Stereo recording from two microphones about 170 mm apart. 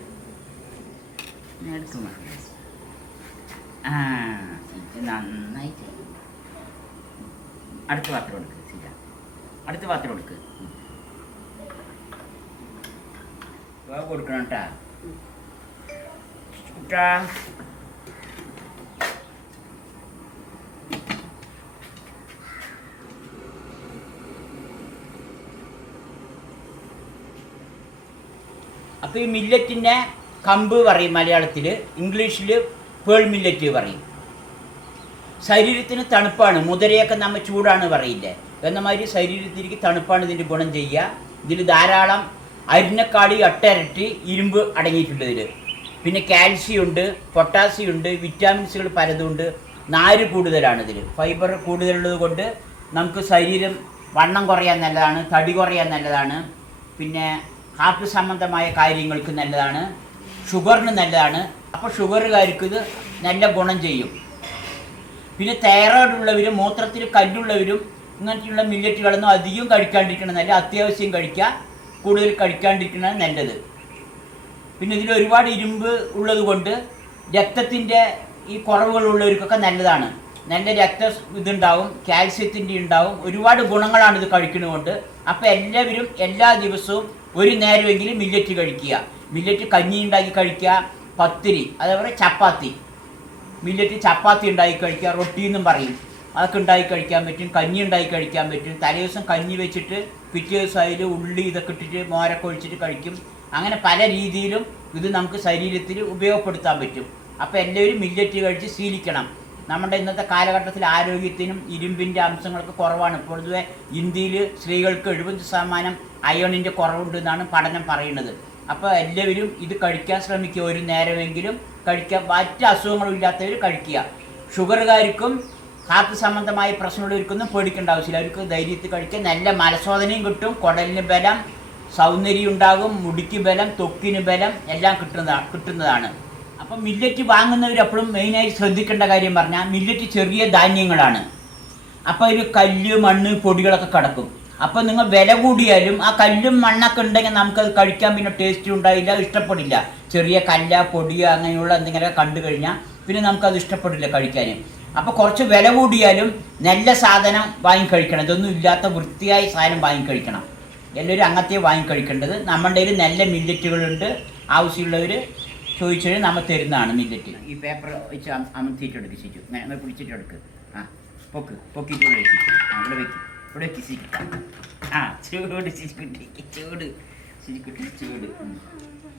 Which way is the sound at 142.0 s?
25° left (ahead or behind).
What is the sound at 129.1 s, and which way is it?
Speech, 25° left (ahead or behind).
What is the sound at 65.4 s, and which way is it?
Speech, 25° left (ahead or behind).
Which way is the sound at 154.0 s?
25° left (ahead or behind).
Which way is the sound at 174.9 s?
5° right (ahead or behind).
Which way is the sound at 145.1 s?
20° left (ahead or behind).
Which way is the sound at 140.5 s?
Centre (ahead or behind).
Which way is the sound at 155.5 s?
25° left (ahead or behind).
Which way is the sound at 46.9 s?
20° left (ahead or behind).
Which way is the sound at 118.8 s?
25° left (ahead or behind).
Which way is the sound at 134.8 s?
Centre (ahead or behind).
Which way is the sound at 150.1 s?
30° left (ahead or behind).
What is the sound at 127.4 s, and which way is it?
Speech, 20° left (ahead or behind).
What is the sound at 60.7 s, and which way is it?
Speech, 20° left (ahead or behind).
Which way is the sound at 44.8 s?
20° left (ahead or behind).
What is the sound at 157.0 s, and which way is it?
Speech, 25° left (ahead or behind).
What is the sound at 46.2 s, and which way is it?
Speech, centre (ahead or behind).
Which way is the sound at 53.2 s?
10° left (ahead or behind).